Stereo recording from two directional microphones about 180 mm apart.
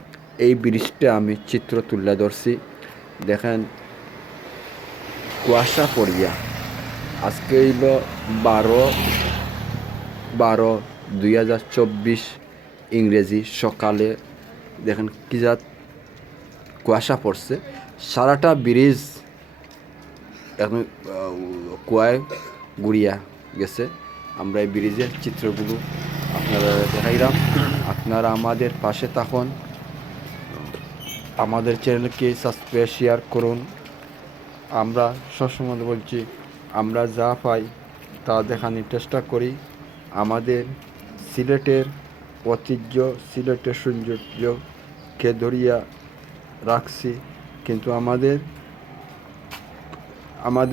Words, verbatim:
এই ব্রিজটা আমি চিত্র তুলে ধরছি। দেখেন কুয়াশা পড়িয়া। আজকে হইল বারো বারো দুই হাজার চব্বিশ ইংরেজি সকালে। দেখেন কি জাত কুয়াশা পড়ছে। সারাটা ব্রিজ এখন কুয়ায় গুড়িয়া গেছে। আমরা এই ব্রিজের চিত্রগুলো আপনারা দেখাইলাম। আপনারা আমাদের পাশে থাকুন, আমাদের চ্যানেলকে সাবস্ক্রাইব শেয়ার করুন। আমরা সবসময় বলছি, আমরা যা পাই তা দেখানোর চেষ্টা করি। আমাদের সিলেটের ঐতিহ্য, সিলেটের সৌন্দর্যকে ধরিয়া রাখছি, কিন্তু আমাদের আমাদের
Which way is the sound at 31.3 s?
10° right (ahead or behind).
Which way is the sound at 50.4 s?
5° right (ahead or behind).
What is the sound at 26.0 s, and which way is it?
Vehicle, 45° right (ahead or behind).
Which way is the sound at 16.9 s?
Centre (ahead or behind).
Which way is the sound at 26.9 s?
Centre (ahead or behind).